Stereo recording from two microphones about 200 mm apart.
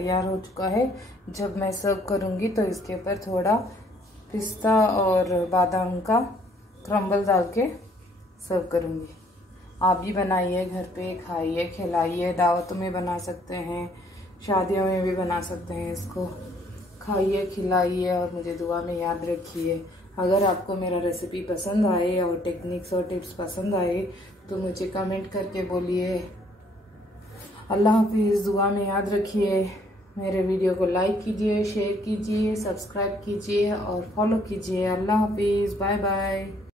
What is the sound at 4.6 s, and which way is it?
A woman's voice, 15° left (ahead or behind).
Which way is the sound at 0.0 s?
15° left (ahead or behind).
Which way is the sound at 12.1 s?
15° left (ahead or behind).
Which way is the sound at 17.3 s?
15° left (ahead or behind).